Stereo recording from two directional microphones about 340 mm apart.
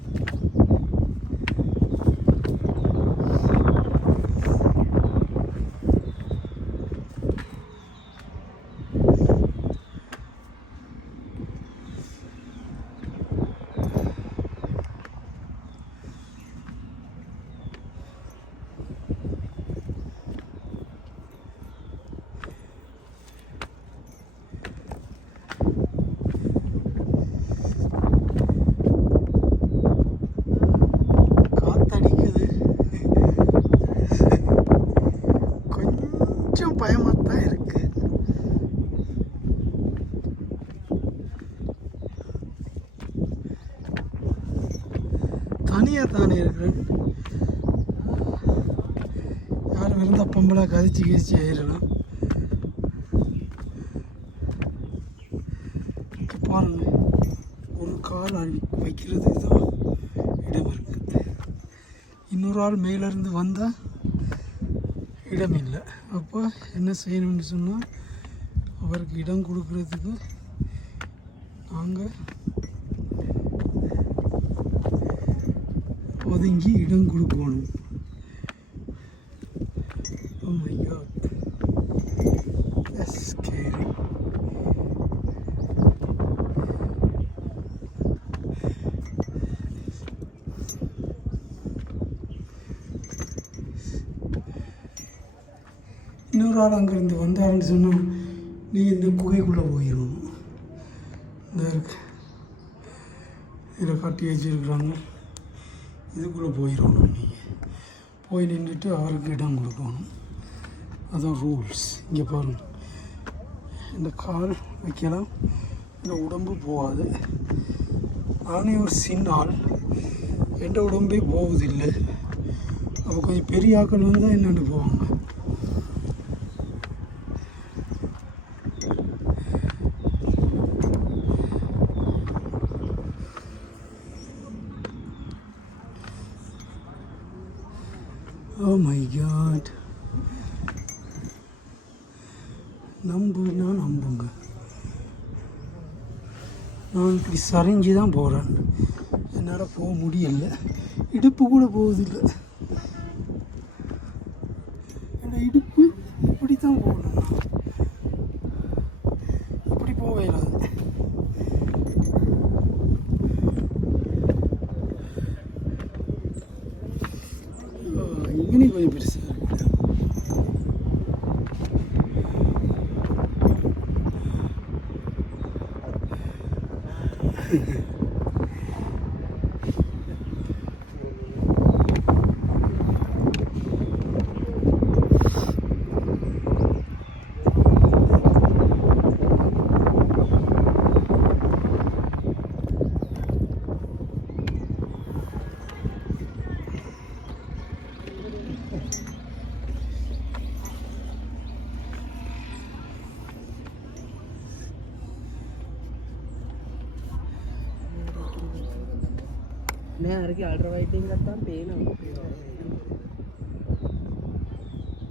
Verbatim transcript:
பயமாத்தான் இருக்கு. தனியா தானே இருக்கிறேன். யாரும் இருந்தா பொம்பளை கதிச்சு கதிச்சு ஏறலாம். பாருங்க, ஒரு கால் வைக்கிறது தான் இடம் இருக்குது. இன்னொரு ஆள் மேலேருந்து வந்தால் இடம் இல்லை. அப்போ என்ன செய்யணும்னு சொன்னால், அவருக்கு இடம் கொடுக்கறதுக்கு நாங்கள் ஒதுங்கி இடம் கொடுக்கணும். Oh my God, that's scary. இன்னொரு ஆள் அங்கேருந்து வந்தாருன்னு சொன்னால், நீ இந்த குகைக்குள்ளே போயிடணும். இந்த இருக்கு, இதில் கட்டி வச்சுருக்குறாங்க, இதுக்குள்ளே போயிடணும். நீங்கள் போய் நின்றுட்டு அவருக்கு இடம் கொடுக்கணும். அதான் ரூல்ஸ். இங்கே பாருங்கள், இந்த கால் வைக்கலாம், இந்த உடம்பு போகாது. நானே ஒரு சின்ன ஆள், எந்த உடம்பே போவதில்லை. அப்போ கொஞ்சம் பெரிய ஆக்கள் வந்தால் என்னென்னு போவாங்க. Oh my God, நம்புனா நம்புங்க. நான் இப்படி சரிஞ்சு தான் போகிறேன். என்னால் போக முடியலை. இடுப்பு கூட போகுதில்லை. என்னோட இடுப்பு இப்படி தான் போகணும். இப்படி போக இயலாது. இங்கே கொஞ்சம் பெருசாக இருக்குது. නෑ අරගේ අල්ට්‍රා වයිඩ් එකක් ගත්තාම පේනවා.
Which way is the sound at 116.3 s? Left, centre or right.
Centre.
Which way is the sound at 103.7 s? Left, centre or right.
Centre.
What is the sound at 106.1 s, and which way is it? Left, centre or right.
Speech, centre.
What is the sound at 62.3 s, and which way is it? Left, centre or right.
Speech, centre.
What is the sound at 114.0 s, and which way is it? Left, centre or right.
Speech, centre.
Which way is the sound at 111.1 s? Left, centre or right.
Centre.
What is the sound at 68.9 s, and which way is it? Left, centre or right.
Speech, centre.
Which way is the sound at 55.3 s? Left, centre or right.
Centre.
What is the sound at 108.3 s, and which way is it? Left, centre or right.
A man's voice, centre.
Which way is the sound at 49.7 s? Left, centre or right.
Centre.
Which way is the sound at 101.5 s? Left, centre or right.
Left.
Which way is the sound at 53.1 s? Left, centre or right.
Right.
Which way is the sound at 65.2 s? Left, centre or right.
Centre.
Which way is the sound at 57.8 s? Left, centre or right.
Centre.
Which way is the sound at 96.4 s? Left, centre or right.
Centre.